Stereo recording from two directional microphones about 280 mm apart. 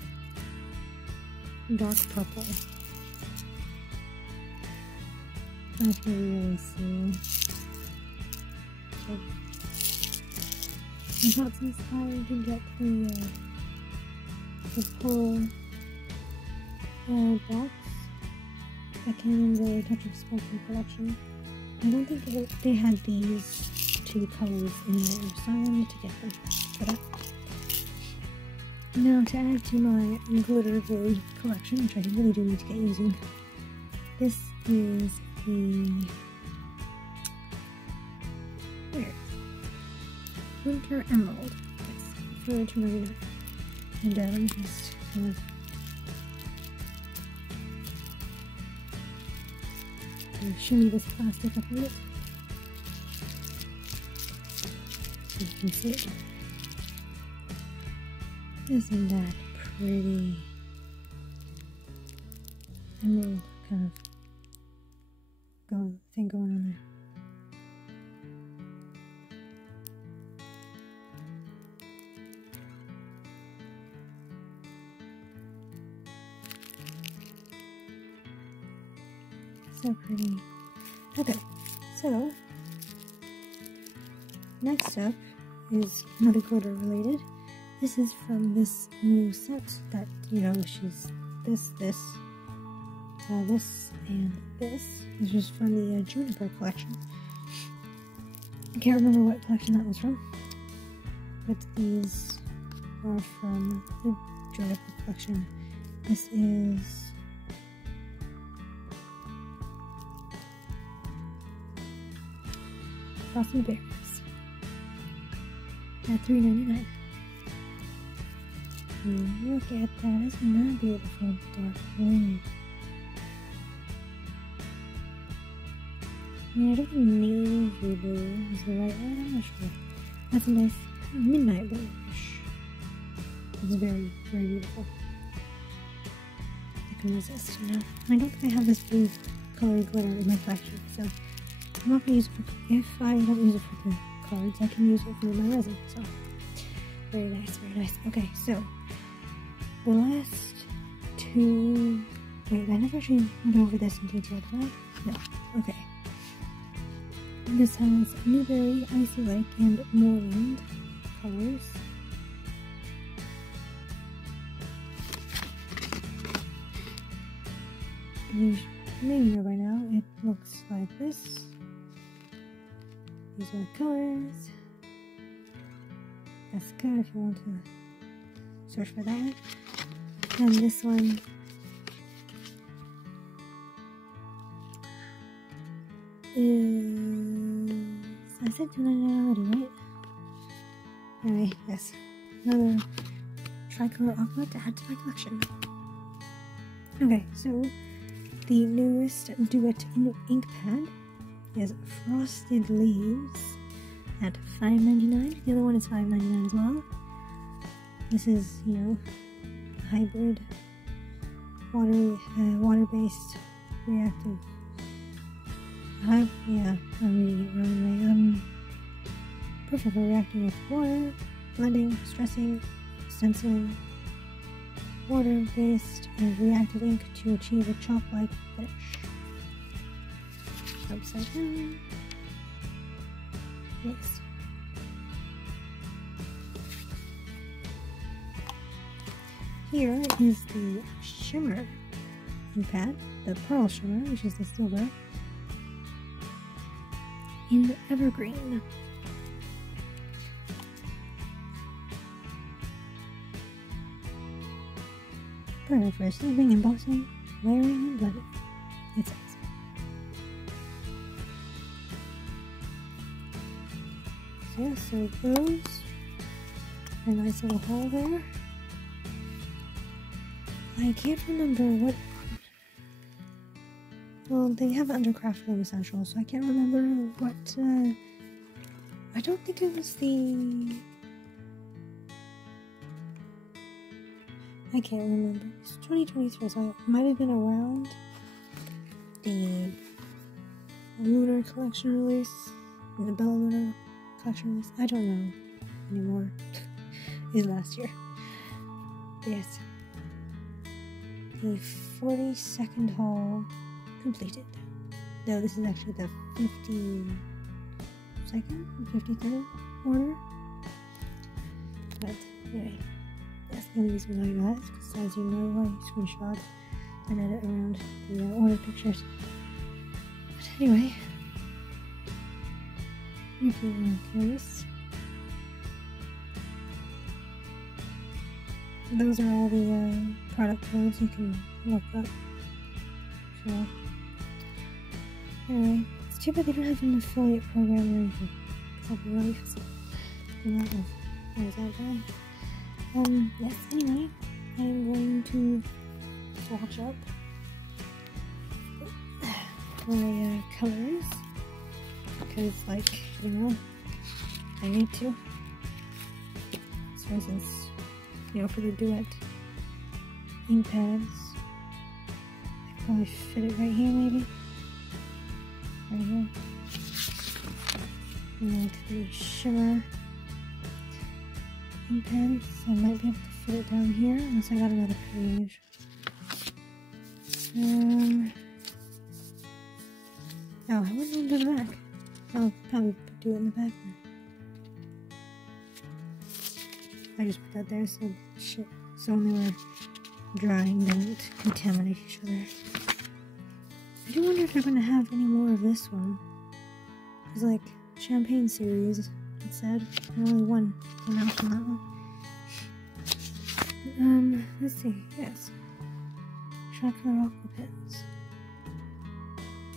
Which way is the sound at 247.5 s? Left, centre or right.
Centre.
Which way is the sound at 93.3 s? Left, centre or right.
Centre.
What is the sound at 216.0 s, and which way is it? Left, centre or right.
Music, centre.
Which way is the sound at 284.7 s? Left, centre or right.
Left.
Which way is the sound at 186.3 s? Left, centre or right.
Centre.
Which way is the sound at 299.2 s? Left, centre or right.
Centre.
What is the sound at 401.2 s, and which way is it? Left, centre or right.
Speech, centre.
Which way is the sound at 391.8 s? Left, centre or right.
Centre.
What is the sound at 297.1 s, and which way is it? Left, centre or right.
Speech, centre.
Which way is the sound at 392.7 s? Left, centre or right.
Right.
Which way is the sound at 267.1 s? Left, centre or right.
Centre.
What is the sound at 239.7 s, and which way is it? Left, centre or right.
Speech, centre.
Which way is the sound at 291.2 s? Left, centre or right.
Left.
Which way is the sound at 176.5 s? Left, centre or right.
Centre.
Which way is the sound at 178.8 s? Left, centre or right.
Centre.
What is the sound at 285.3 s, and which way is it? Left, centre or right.
Speech, left.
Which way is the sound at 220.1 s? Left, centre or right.
Centre.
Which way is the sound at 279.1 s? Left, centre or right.
Centre.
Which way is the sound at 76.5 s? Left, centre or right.
Centre.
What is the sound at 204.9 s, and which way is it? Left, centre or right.
Music, centre.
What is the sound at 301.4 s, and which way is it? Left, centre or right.
Speech, centre.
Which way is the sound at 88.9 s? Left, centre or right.
Centre.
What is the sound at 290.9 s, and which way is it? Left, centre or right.
Music, centre.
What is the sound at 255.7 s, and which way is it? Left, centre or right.
Speech, centre.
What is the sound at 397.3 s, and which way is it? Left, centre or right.
Speech, centre.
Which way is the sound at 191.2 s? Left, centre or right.
Centre.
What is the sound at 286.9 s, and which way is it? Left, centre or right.
Speech, left.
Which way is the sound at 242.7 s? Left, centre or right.
Centre.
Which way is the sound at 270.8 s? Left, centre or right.
Centre.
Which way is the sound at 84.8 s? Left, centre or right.
Centre.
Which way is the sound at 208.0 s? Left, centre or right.
Centre.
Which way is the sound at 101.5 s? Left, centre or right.
Centre.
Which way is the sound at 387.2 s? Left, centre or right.
Centre.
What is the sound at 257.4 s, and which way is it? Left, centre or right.
Speech, centre.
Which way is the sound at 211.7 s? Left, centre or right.
Centre.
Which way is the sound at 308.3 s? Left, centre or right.
Centre.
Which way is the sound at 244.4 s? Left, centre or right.
Centre.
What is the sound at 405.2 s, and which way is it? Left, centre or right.
Speech, centre.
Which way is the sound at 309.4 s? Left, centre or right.
Centre.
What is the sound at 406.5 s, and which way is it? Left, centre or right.
Speech, centre.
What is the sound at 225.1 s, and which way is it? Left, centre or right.
Music, centre.